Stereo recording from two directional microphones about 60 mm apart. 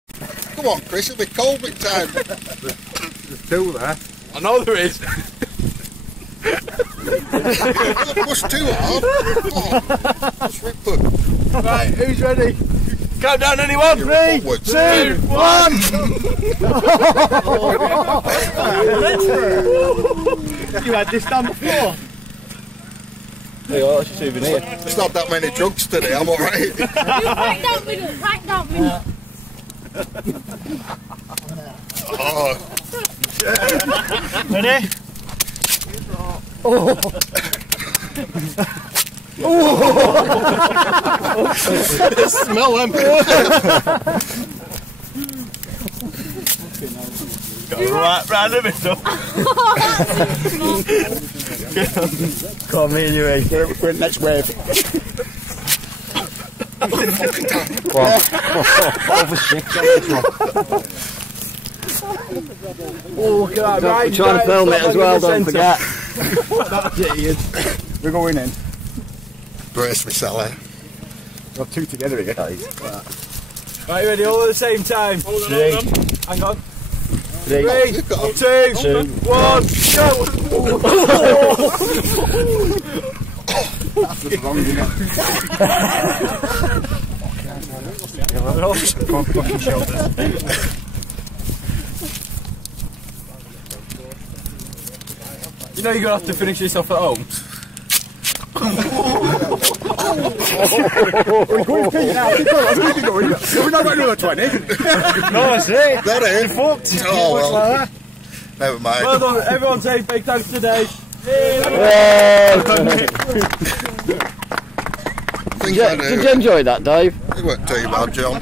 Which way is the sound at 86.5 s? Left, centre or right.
Right.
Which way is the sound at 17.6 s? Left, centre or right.
Right.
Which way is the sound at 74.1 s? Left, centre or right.
Right.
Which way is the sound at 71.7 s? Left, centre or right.
Centre.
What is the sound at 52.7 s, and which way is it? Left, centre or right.
Speech, left.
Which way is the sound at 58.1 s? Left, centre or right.
Right.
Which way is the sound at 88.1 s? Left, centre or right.
Left.